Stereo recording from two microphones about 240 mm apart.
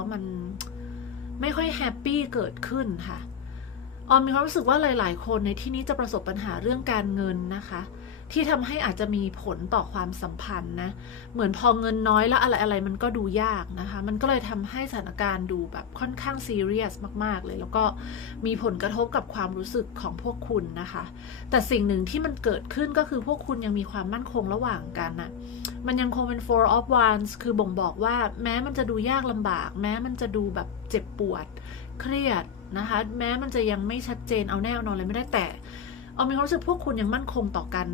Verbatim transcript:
มันไม่ค่อยแฮปปี้เกิดขึ้นค่ะออมมีความรู้สึกว่าหลายๆคนในที่นี้จะประสบปัญหาเรื่องการเงินนะคะที่ทำให้อาจจะมีผลต่อความสัมพันธ์นะเหมือนพอเงินน้อยแล้วอะไรอะไรมันก็ดูยากนะคะมันก็เลยทำให้สถานการณ์ดูแบบค่อนข้างซีเรียสมากๆเลยแล้วก็มีผลกระทบกับความรู้สึกของพวกคุณนะคะแต่สิ่งหนึ่งที่มันเกิดขึ้นก็คือพวกคุณยังมีความมั่นคงระหว่างกันนะมันยังคงเป็น four of wands คือบ่งบอกว่าแม้มันจะดูยากลำบากแม้มันจะดูแบบเจ็บปวดเครียดนะคะแม้มันจะยังไม่ชัดเจนเอาแน่เอานอนอะไรไม่ได้แต่เอามีความรู้สึกพวกคุณยังมั่นคงต่อกัน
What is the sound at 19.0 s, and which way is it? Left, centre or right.
A woman's voice, left.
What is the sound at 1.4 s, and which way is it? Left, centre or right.
A woman's voice, left.